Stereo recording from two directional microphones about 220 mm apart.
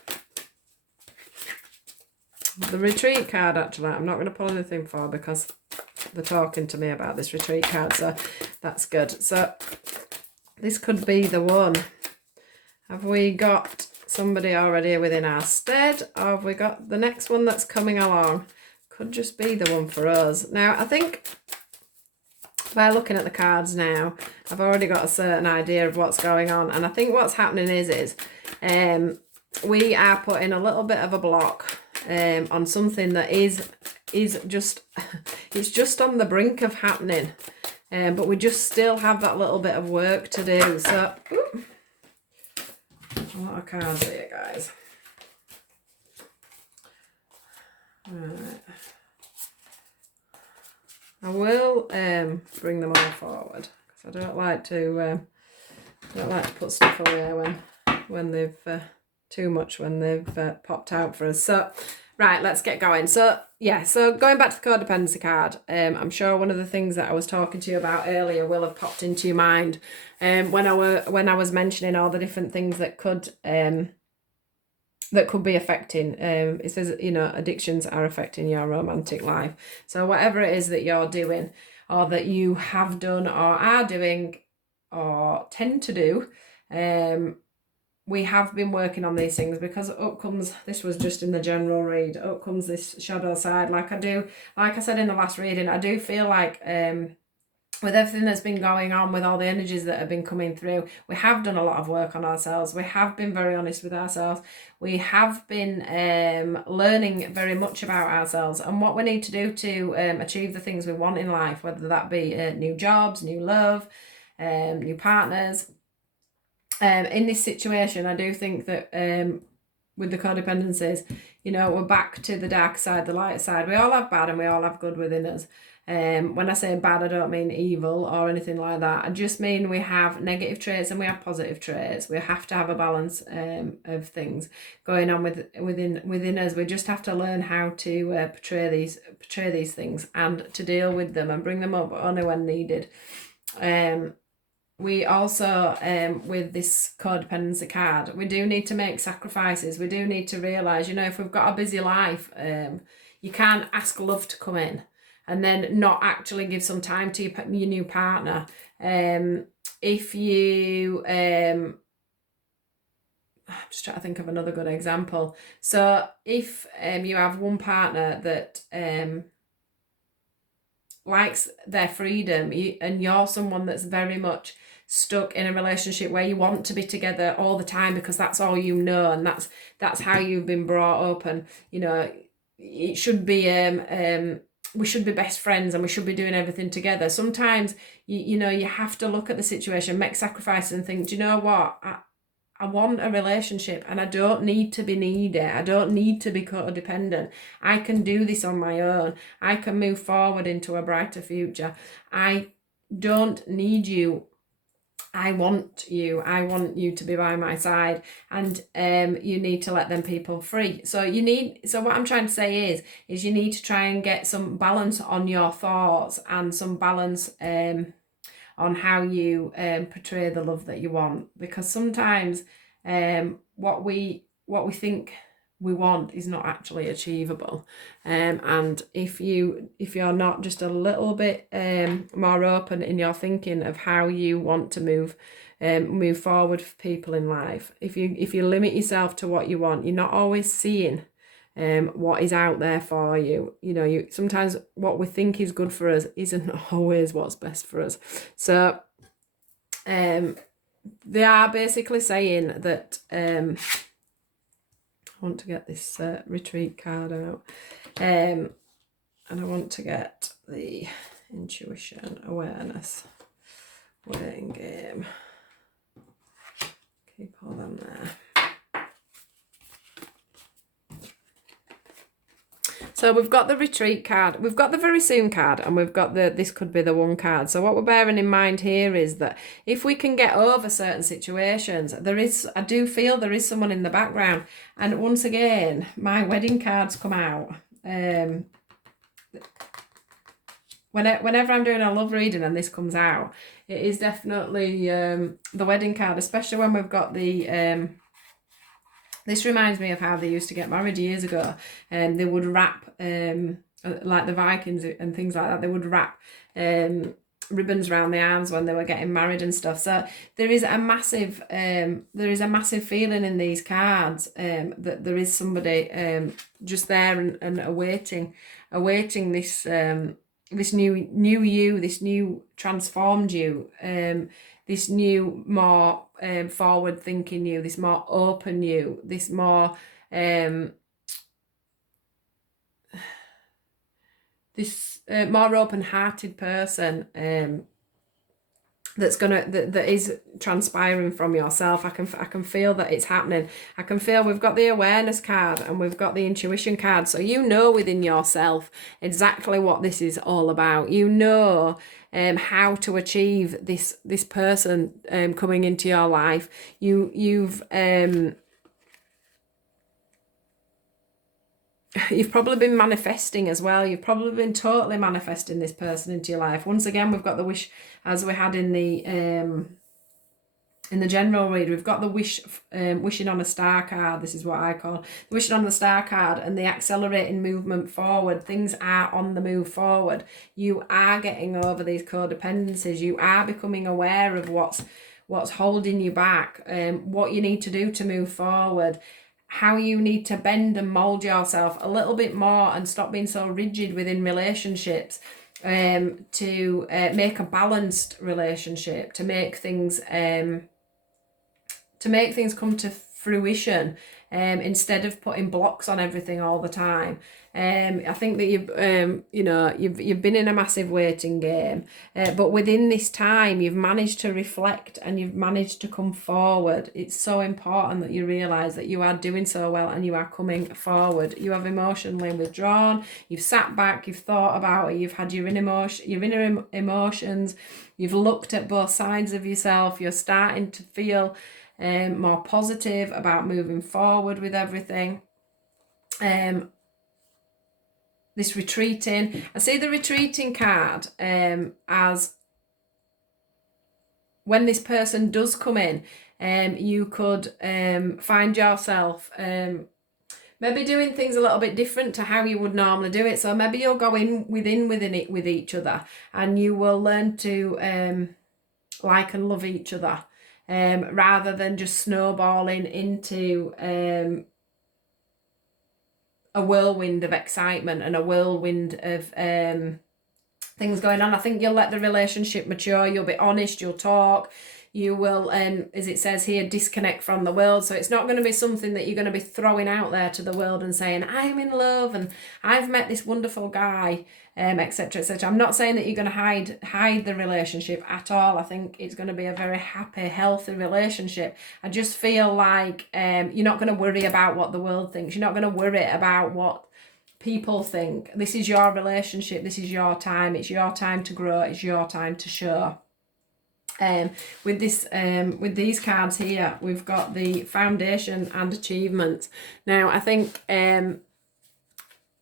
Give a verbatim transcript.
The retreat card, actually, I'm not going to pull anything for because they're talking to me about this retreat card, so that's good. So this could be the one. Have we got somebody already within our stead, or have we got the next one that's coming along? Could just be the one for us. Now, I think by looking at the cards now, I've already got a certain idea of what's going on, and I think what's happening is, is um, we are putting a little bit of a block um, on something that is is just, it's just on the brink of happening, um, but we just still have that little bit of work to do. So, ooh, a lot of cards here, guys. Right. I will um, bring them all forward because I don't like to um, don't like to put stuff away when when they've uh, too much when they've uh, popped out for us. So right, let's get going. So yeah, so going back to the codependency card, um, I'm sure one of the things that I was talking to you about earlier will have popped into your mind um, when I were when I was mentioning all the different things that could um, that could be affecting. Um, it says, you know, addictions are affecting your romantic life. So whatever it is that you're doing, or that you have done, or are doing, or tend to do, um, we have been working on these things, because up comes, this was just in the general read, up comes this shadow side. Like I do, like I said in the last reading, I do feel like um, with everything that's been going on, with all the energies that have been coming through, we have done a lot of work on ourselves. We have been very honest with ourselves. We have been um, learning very much about ourselves and what we need to do to um, achieve the things we want in life, whether that be uh, new jobs, new love, um, new partners. Um, in this situation, I do think that um, with the codependencies, you know, we're back to the dark side, the light side. We all have bad and we all have good within us. Um, when I say bad, I don't mean evil or anything like that. I just mean we have negative traits and we have positive traits. We have to have a balance um, of things going on with within within us. We just have to learn how to uh, portray these portray these things and to deal with them and bring them up only when needed. Um, we also, um, with this codependency card, we do need to make sacrifices. We do need to realise, you know, if we've got a busy life, um, you can't ask love to come in and then not actually give some time to your, your new partner. Um, if you, um, I'm just trying to think of another good example. So if um, you have one partner that um, likes their freedom, you, and you're someone that's very much stuck in a relationship where you want to be together all the time because that's all you know and that's that's how you've been brought up, and you know it should be um um we should be best friends and we should be doing everything together. Sometimes you you know you have to look at the situation, make sacrifices and think, do you know what, I, I want a relationship and I don't need to be needy. I don't need to be codependent. I can do this on my own. I can move forward into a brighter future. I don't need you. I want you. I want you to be by my side, and um, you need to let them people free. So you need. So what I'm trying to say is, is you need to try and get some balance on your thoughts and some balance um, on how you um, portray the love that you want. Because sometimes um, what we what we think we want is not actually achievable. Um, and if you if you're not just a little bit um more open in your thinking of how you want to move um move forward for people in life, if you if you limit yourself to what you want, you're not always seeing um what is out there for you. You know, you sometimes what we think is good for us isn't always what's best for us. So um they are basically saying that um I want to get this uh, retreat card out. Um, and I want to get the intuition, awareness, waiting game. Keep all them there. So we've got the retreat card, we've got the very soon card, and we've got the this could be the one card. So what we're bearing in mind here is that if we can get over certain situations, there is, I do feel there is someone in the background. And once again, my wedding cards come out. Um, whenever I'm doing a love reading and this comes out, it is definitely um, the wedding card, especially when we've got the... Um, this reminds me of how they used to get married years ago, and um, they would wrap, um, like the Vikings and things like that, they would wrap um, ribbons around the arms when they were getting married and stuff. So there is a massive, um, there is a massive feeling in these cards um, that there is somebody um, just there and, and awaiting, awaiting this, um, this new, new you, this new transformed you, um, this new, more um, forward-thinking you, this more open you, this more, um, this uh, more open-hearted person um, that's gonna that, that is transpiring from yourself. I can I can feel that it's happening. I can feel we've got the awareness card and we've got the intuition card. So you know within yourself exactly what this is all about. You know um how to achieve this this person um coming into your life. You you've um You've probably been manifesting as well. You've probably been totally manifesting this person into your life. Once again, we've got the wish, as we had in the um, in the general read, we've got the wish, um, wishing on a star card. This is what I call wishing on the star card, and the accelerating movement forward. Things are on the move forward. You are getting over these codependencies. You are becoming aware of what's what's holding you back, um, what you need to do to move forward, how you need to bend and mold yourself a little bit more and stop being so rigid within relationships, um, to uh, make a balanced relationship, to make things um, to make things come to fruition, um, instead of putting blocks on everything all the time. Um, I think that you've, um, you know, you've you've been in a massive waiting game, uh, but within this time, you've managed to reflect and you've managed to come forward. It's so important that you realise that you are doing so well and you are coming forward. You have emotionally withdrawn. You've sat back. You've thought about it. You've had your inner emotion, your inner emotions. You've looked at both sides of yourself. You're starting to feel um, more positive about moving forward with everything. Um. This retreating, I see the retreating card um, as when this person does come in, um, you could um, find yourself um, maybe doing things a little bit different to how you would normally do it. So maybe you'll go in within within it with each other, and you will learn to um, like and love each other, um, rather than just snowballing into um, a whirlwind of excitement and a whirlwind of um, things going on. I think you'll let the relationship mature. You'll be honest. You'll talk. You will, um, as it says here, disconnect from the world. So it's not going to be something that you're going to be throwing out there to the world and saying, I'm in love and I've met this wonderful guy, um, et cetera, et cetera. I'm not saying that you're going to hide hide the relationship at all. I think it's going to be a very happy, healthy relationship. I just feel like um, you're not going to worry about what the world thinks. You're not going to worry about what people think. This is your relationship. This is your time. It's your time to grow. It's your time to show. Um, with this, um, with these cards here, we've got the foundation and achievements. Now, I think um,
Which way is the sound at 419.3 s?
45° right (ahead or behind).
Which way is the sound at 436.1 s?
45° right (ahead or behind).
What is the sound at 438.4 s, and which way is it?
Speech, 45° right (ahead or behind).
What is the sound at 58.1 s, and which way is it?
Speech, 45° right (ahead or behind).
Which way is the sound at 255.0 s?
45° right (ahead or behind).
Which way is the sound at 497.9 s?
45° right (ahead or behind).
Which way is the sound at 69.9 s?
50° right (ahead or behind).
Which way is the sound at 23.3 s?
45° right (ahead or behind).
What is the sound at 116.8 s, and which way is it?
Speech, 40° right (ahead or behind).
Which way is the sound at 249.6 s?
50° right (ahead or behind).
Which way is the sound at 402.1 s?
45° right (ahead or behind).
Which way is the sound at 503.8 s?
40° right (ahead or behind).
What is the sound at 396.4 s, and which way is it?
Speech, 50° right (ahead or behind).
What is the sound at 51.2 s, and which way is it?
Speech, 50° right (ahead or behind).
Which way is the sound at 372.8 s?
40° right (ahead or behind).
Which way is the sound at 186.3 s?
45° right (ahead or behind).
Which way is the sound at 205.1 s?
45° right (ahead or behind).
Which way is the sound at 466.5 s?
45° right (ahead or behind).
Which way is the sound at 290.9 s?
40° right (ahead or behind).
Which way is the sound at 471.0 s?
45° right (ahead or behind).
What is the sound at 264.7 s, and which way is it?
Speech, 45° right (ahead or behind).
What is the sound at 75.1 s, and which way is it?
Speech, 35° right (ahead or behind).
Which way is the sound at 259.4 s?
45° right (ahead or behind).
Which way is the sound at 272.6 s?
50° right (ahead or behind).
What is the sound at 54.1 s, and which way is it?
Speech, 45° right (ahead or behind).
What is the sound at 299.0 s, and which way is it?
Speech, 45° right (ahead or behind).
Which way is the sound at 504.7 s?
45° right (ahead or behind).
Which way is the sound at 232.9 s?
45° right (ahead or behind).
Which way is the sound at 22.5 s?
45° right (ahead or behind).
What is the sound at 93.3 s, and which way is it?
Speech, 45° right (ahead or behind).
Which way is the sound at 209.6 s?
45° right (ahead or behind).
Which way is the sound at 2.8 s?
45° right (ahead or behind).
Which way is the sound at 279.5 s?
45° right (ahead or behind).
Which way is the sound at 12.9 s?
45° right (ahead or behind).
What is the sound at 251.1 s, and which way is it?
Speech, 45° right (ahead or behind).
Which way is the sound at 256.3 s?
45° right (ahead or behind).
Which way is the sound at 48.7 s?
50° right (ahead or behind).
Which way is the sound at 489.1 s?
45° right (ahead or behind).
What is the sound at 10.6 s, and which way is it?
Speech, 45° right (ahead or behind).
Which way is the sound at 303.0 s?
40° right (ahead or behind).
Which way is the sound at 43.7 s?
50° right (ahead or behind).